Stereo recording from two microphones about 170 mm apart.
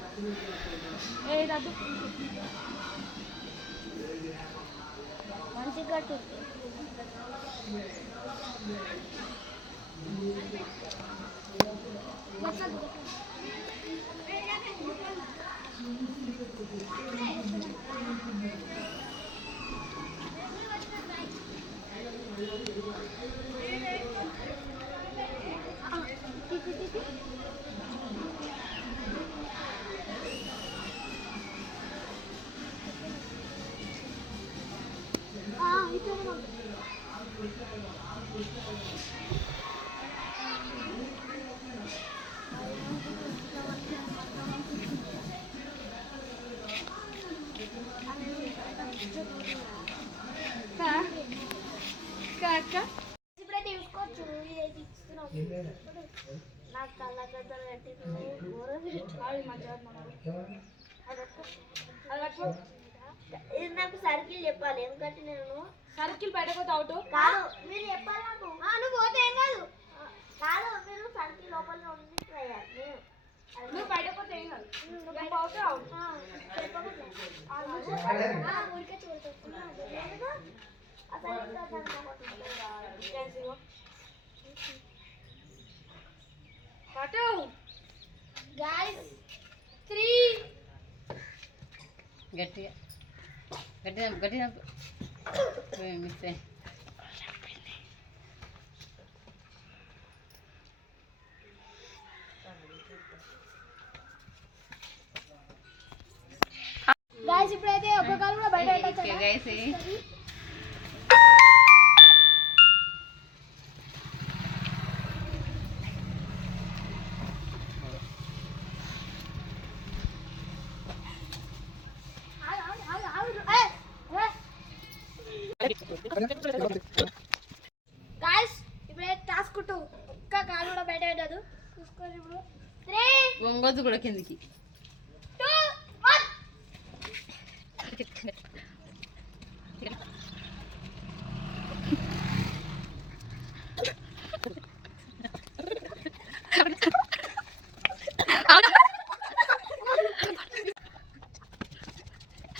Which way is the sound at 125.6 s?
25° right (ahead or behind).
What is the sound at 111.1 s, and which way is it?
Music, 60° left (ahead or behind).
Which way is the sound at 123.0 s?
Centre (ahead or behind).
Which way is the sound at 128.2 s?
5° left (ahead or behind).